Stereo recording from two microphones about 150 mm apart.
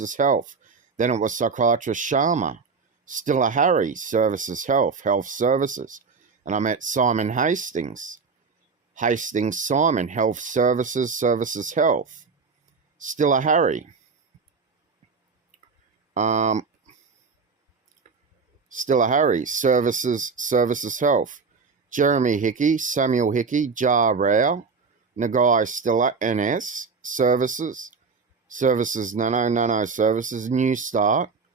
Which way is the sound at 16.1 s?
50° right (ahead or behind).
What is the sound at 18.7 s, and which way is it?
Speech, 60° right (ahead or behind).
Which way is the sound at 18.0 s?
55° right (ahead or behind).